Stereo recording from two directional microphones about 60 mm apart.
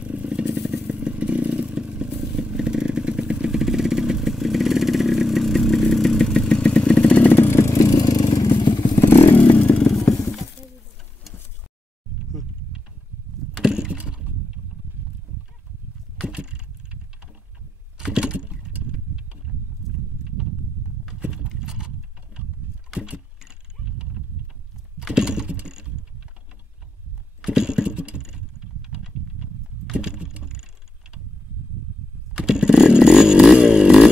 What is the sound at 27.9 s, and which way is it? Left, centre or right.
Vehicle, centre.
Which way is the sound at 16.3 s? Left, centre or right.
Centre.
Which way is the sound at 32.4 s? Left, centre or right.
Centre.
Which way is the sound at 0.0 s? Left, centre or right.
Right.